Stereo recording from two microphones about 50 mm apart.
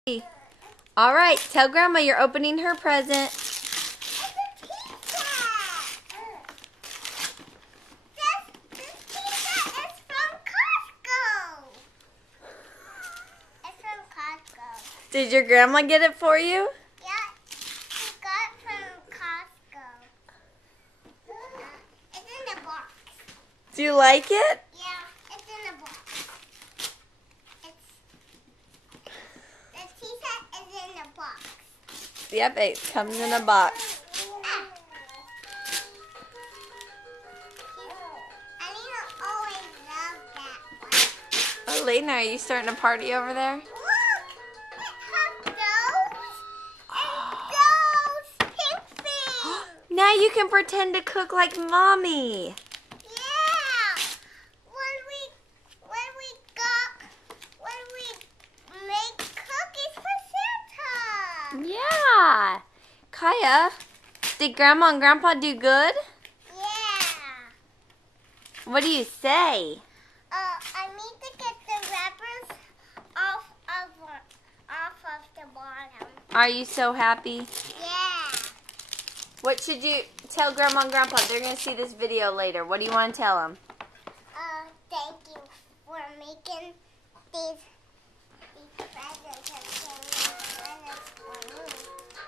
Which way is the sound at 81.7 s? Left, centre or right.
Right.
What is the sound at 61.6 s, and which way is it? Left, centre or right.
Babbling, centre.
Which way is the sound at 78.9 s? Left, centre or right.
Left.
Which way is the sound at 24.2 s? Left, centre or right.
Centre.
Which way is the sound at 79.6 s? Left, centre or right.
Right.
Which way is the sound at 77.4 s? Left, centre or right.
Centre.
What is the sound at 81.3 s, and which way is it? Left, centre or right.
Speech, right.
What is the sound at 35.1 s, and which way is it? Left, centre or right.
Music, centre.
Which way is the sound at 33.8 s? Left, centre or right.
Centre.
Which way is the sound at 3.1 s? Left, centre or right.
Centre.